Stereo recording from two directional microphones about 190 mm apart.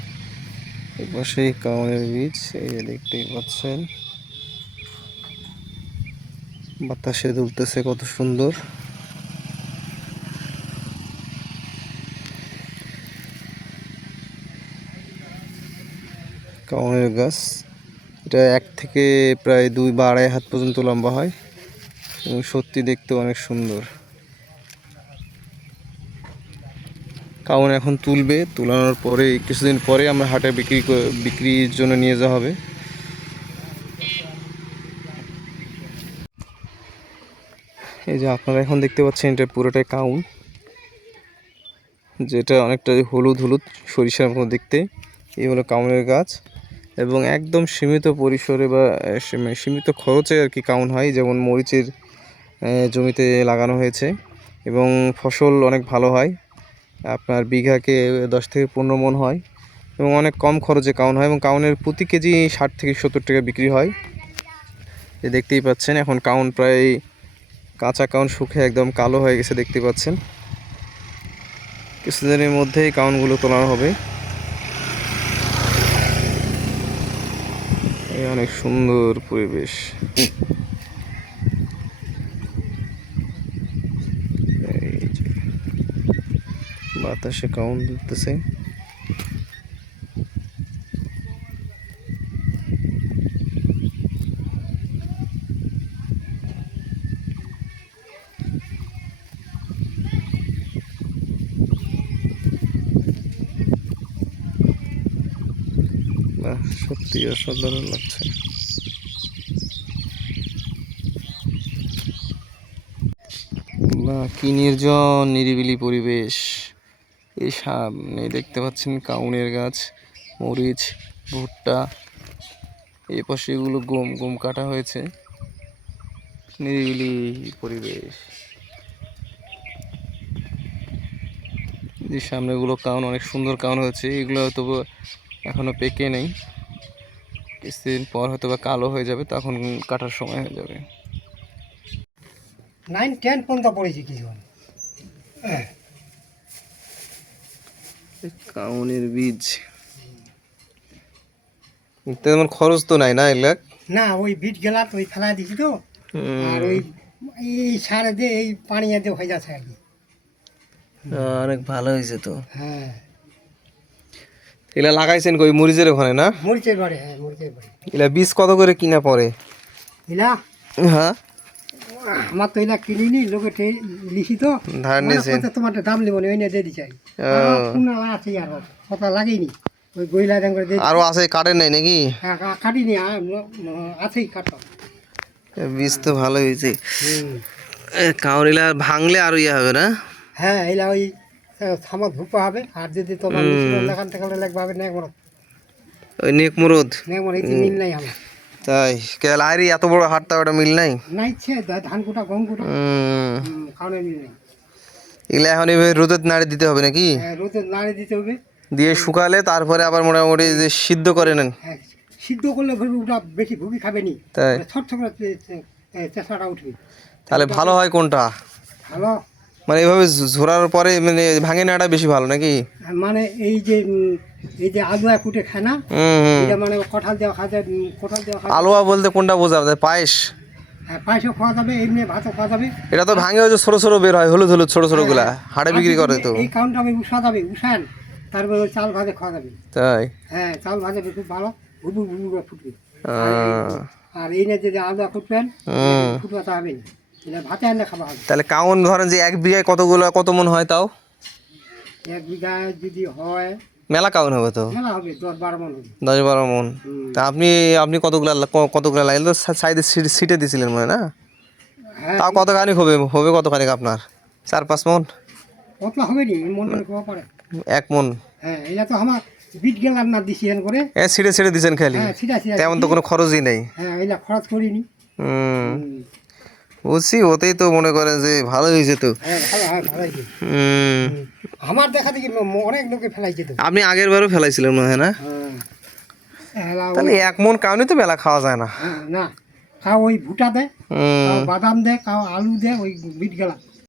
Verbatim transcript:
এপাশে কাউনের বীজ, এই যে দেখতেই পাচ্ছেন বাতাসে দুলতেছে কত সুন্দর। কাউনের গাছ এটা এক থেকে প্রায় দুই বা আড়াই হাত পর্যন্ত লম্বা হয় এবং সত্যি দেখতে অনেক সুন্দর। কাউন এখন তুলবে, তুলানোর পরে কিছুদিন পরে আমরা হাটে বিক্রি বিক্রির জন্য নিয়ে যাওয়া হবে। এই যে আপনারা এখন দেখতে পাচ্ছেন এটা পুরোটাই কাউন, যেটা অনেকটা হলুদ হলুদ সরিষার মতো দেখতে। এই হলো কাউনের গাছ এবং একদম সীমিত পরিসরে বা সীমিত খরচে আর কি কাউন হয়, যেমন মরিচের জমিতে লাগানো হয়েছে এবং ফসল অনেক ভালো হয়, আপনার বিঘাকে দশ থেকে পনেরো মন হয় এবং অনেক কম খরচে কাউন হয় এবং কাউনের প্রতি কেজি ষাট থেকে সত্তর টাকা বিক্রি হয়। এ দেখতেই পাচ্ছেন এখন কাউন প্রায় কাঁচা কাউন শুকিয়ে একদম কালো হয়ে গেছে দেখতে পাচ্ছেন। কিছুদিনের মধ্যেই কাউনগুলো তোলানো হবে। এই অনেক সুন্দর পরিবেশ। বাতাসে কাউন দুলতেছে। সত্যি অসাধারণ লাগছে। বা কি নির্জন নিরিবিলি পরিবেশ। এই সামনে দেখতে পাচ্ছেন কাউনের গাছ, মরিচ, ভুট্টা, এই পাশে এগুলো গম গম কাটা হয়েছে। নিরিবিলি পরিবেশ। এই সামনে এগুলো কাউন, অনেক সুন্দর কাউন হয়েছে। এগুলো হয়তো এখনো পেকে নেই, কিছুদিন পর হয়তো বা কালো হয়ে যাবে, তখন কাটার সময় হয়ে যাবে। নাইন টেন পর্যন্ত পড়েছি কিছু। কাউনের বীজ তেমন খরচ তো নাই না এলাক না, ওই বীজ গেলা তো ওই ফেলা দিছি তো, আর ওই এই সার দিয়ে এই পানি দিয়ে হয়ে যাচ্ছে আর কি। অনেক ভালো হয়েছে তো। হ্যাঁ এলা লাগাইছেন কই মরিচের ওখানে না? মরিচের বাড়ি। হ্যাঁ মরিচের বাড়ি। এলা বীজ কত করে কিনা পড়ে? এলা হ্যাঁ আমার তো এলা কিনিনি, লোকে লিখি তো ধার নিয়েছেন। তোমার দাম লিব না, ওই নিয়ে দিয়ে দিচ্ছি। পুনা আছে আর কথা লাগেনি, ওই গইলা দাম করে দিয়ে। আরো আছে কাটেন নাই নাকি? হ্যাঁ কাটিনি, আছেই কাটা। বীজ তো ভালো হয়েছে। কাউরিলা ভাঙলে আরো ইয়ে হবে না? হ্যাঁ এলা ওই থামা ধুপা হবে, আর যদি তোমার দেখান দেখালে লাগবে হবে নেক মরদ। ওই নেক মরদ নেক মরদ এই মিল নাই আমার। তাই কে লাইরি এত বড় হাটটা ওটা মিল নাই? নাই ছে ধান কোটা গম কোটা হুম খাওয়ানো মিল নাই। এগুলা এখন এই রোদে নাড়ি দিতে হবে নাকি? হ্যাঁ রোদে নাড়ি দিতে হবে, দিয়ে শুকালে তারপরে আবার মোটামুটি যে সিদ্ধ করে নেন। হ্যাঁ সিদ্ধ করলে ওটা বেশি ভুগি খাবে নি, তাই ছোট ছোট চেঁচাটা উঠবে। তাহলে ভালো হয় কোনটা? ভালো মানে এইভাবে ঝোরার পরে মানে ভাঙে নেওয়াটা বেশি ভালো নাকি? মানে এই যে এই যে আলুয়া কুটে খায় না, এটা মানে কঁঠাল দেওয়া খাতে কঁঠাল দেওয়া খায়। আলুয়া বলতে কোনটা বোঝা যায়? পায়েস? হ্যাঁ পায়েসও খাওয়া যাবে, এমনি ভাতও খাওয়া যাবে। এটা তো ভাঙে ওই যে ছোট ছোট বের হয়, হলুদ হলুদ ছোট ছোট গুলা হাটে বিক্রি করে তো। এই কাউনটা আমি উষা যাবে, উষান তারপরে চাল ভাজে খাওয়া যাবে। তাই? হ্যাঁ চাল ভাজে খুব ভালো, ঘুবু ঘুবু করে ফুটবে। আর এই না যদি আলুয়া কুটবেন ফুটতে হবে না, এটা ভাতে আনলে খাওয়া হবে। তাহলে কাউন ধরেন যে এক বিঘায় কতগুলো কত মন হয়? তাও এক বিঘায় যদি হয় মেলা কাউন হবে তো? মেলা হবে, দশ বারো মন হবে। দশ বারো মন। তা আপনি আপনি কতগুলো কতগুলো লাগাইল? সাইডে সিটে দিয়েছিলেন মনে না? তাও কতখানি হবে? হবে কতখানি আপনার? চার পাঁচ মন? কতলা হবে নি মন মনে কবা পারে? এক মন। হ্যাঁ এটা তো আমার বিট গেলার না দিছিলেন করে। হ্যাঁ সিটে সিটে দিয়েছেন খালি? হ্যাঁ সিটা সিটা, তেমন তো কোনো খরচই নেই। হ্যাঁ এটা খরচ করিনি। হুম বুঝছি, ওতেই তো মনে করেন যে ভালো হয়েছে তো। হুম আমার দেখা দেখি অনেক লোকে ফেলাইছে তো। আপনি আগের বারও ফেলাইছিলেন মনে হয় না? তাহলে এক মন কাউনি তো মেলা খাওয়া যায় না। না খাও ওই ভুটা দেয়, বাদাম দেয়, খাও আলু দেয়, ওই বিট গেলা।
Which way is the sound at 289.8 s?
30° left (ahead or behind).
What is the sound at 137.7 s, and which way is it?
Speech, centre (ahead or behind).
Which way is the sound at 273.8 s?
30° left (ahead or behind).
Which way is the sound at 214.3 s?
5° left (ahead or behind).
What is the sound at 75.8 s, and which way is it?
Vehicle, 45° right (ahead or behind).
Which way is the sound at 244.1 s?
25° left (ahead or behind).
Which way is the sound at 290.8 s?
5° right (ahead or behind).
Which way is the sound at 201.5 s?
10° right (ahead or behind).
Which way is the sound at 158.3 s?
65° left (ahead or behind).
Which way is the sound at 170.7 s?
10° left (ahead or behind).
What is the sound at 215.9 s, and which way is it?
Speech, 25° left (ahead or behind).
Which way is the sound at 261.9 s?
30° left (ahead or behind).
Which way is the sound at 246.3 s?
25° left (ahead or behind).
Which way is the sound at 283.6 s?
Centre (ahead or behind).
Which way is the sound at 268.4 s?
35° left (ahead or behind).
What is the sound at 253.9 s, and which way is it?
A man's voice, 5° left (ahead or behind).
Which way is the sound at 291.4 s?
20° left (ahead or behind).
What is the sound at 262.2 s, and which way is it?
A man's voice, 15° left (ahead or behind).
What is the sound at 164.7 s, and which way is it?
Speech, 5° right (ahead or behind).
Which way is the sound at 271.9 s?
35° left (ahead or behind).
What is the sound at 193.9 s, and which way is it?
Speech, 10° left (ahead or behind).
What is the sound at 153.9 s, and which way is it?
Speech, 65° left (ahead or behind).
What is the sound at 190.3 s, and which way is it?
Speech, 10° left (ahead or behind).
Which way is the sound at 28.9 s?
15° right (ahead or behind).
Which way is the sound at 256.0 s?
5° left (ahead or behind).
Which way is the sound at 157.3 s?
65° left (ahead or behind).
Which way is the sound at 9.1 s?
40° left (ahead or behind).